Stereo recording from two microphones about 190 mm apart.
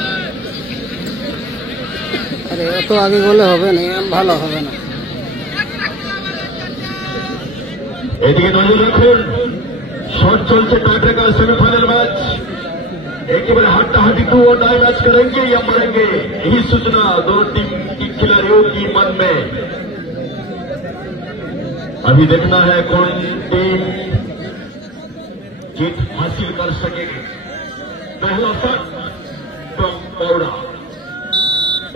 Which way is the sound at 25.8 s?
30° left (ahead or behind).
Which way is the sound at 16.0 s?
30° left (ahead or behind).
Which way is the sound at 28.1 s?
30° left (ahead or behind).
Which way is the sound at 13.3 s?
30° left (ahead or behind).